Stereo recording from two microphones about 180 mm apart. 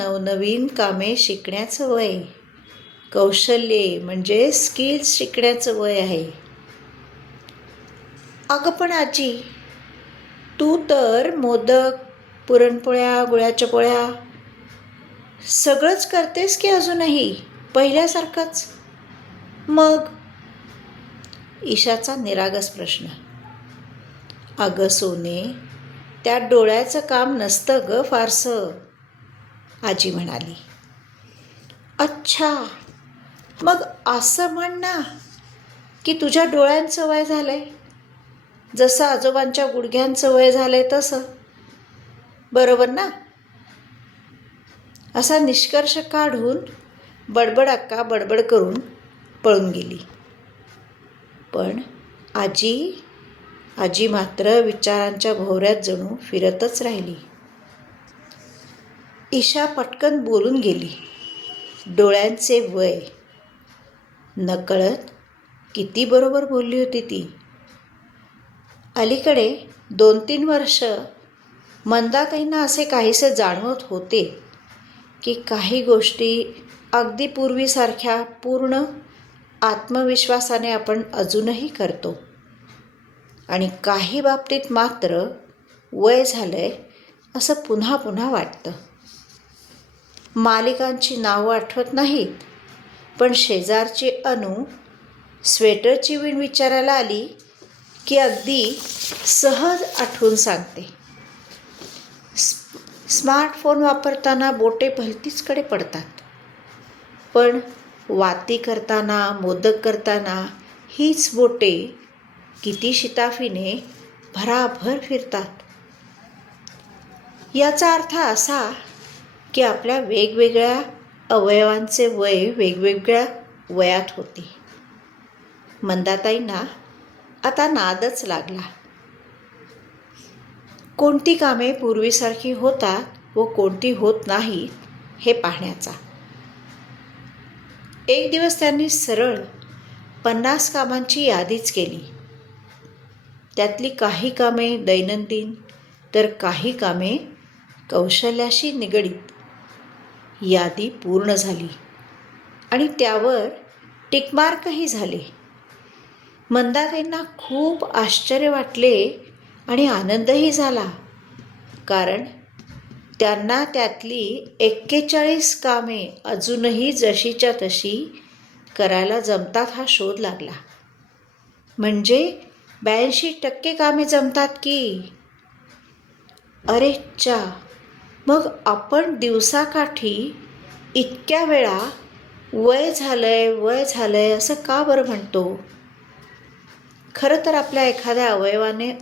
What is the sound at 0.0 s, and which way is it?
A woman's voice, 15° right (ahead or behind).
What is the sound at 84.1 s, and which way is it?
A woman's voice, 15° right (ahead or behind).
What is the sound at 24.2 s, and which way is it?
A woman's voice, 15° right (ahead or behind).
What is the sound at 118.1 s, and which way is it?
A woman's voice, 15° right (ahead or behind).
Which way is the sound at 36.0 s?
15° right (ahead or behind).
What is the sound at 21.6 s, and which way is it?
Speech, 15° right (ahead or behind).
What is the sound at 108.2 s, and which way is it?
A woman's voice, 35° left (ahead or behind).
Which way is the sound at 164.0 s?
35° left (ahead or behind).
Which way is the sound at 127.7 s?
15° right (ahead or behind).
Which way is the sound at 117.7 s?
15° right (ahead or behind).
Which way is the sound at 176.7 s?
15° right (ahead or behind).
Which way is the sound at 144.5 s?
40° left (ahead or behind).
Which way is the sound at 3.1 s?
15° right (ahead or behind).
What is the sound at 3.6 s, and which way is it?
Speech, 35° left (ahead or behind).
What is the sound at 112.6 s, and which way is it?
Speech, 15° right (ahead or behind).